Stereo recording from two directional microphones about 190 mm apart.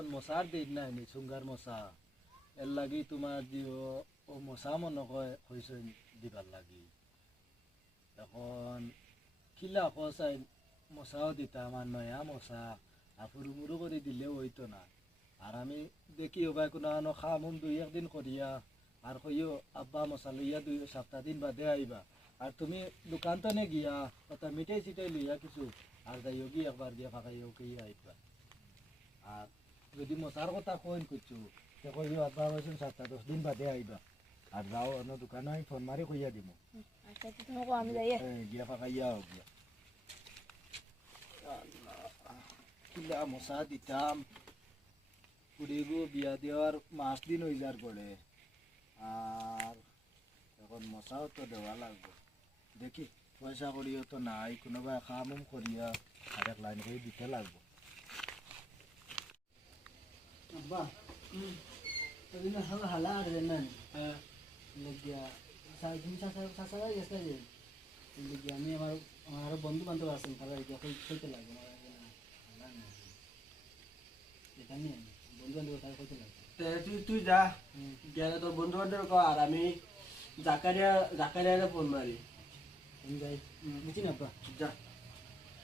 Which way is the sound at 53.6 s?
5° left (ahead or behind).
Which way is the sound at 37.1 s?
15° right (ahead or behind).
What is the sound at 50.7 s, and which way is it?
Speech, 10° left (ahead or behind).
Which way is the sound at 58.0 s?
Centre (ahead or behind).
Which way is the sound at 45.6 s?
Centre (ahead or behind).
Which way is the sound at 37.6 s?
5° right (ahead or behind).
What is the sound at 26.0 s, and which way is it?
Speech, 10° left (ahead or behind).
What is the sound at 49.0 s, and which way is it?
Speech, 10° left (ahead or behind).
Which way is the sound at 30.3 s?
Centre (ahead or behind).